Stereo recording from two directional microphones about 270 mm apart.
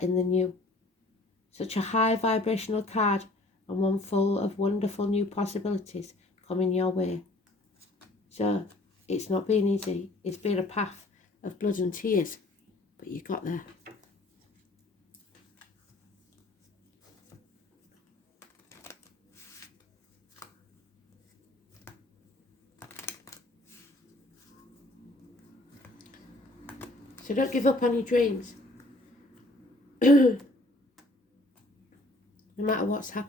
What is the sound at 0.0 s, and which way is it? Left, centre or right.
Speech, left.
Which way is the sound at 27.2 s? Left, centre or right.
Left.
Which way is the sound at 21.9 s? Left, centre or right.
Centre.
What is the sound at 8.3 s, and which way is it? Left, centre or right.
Speech, left.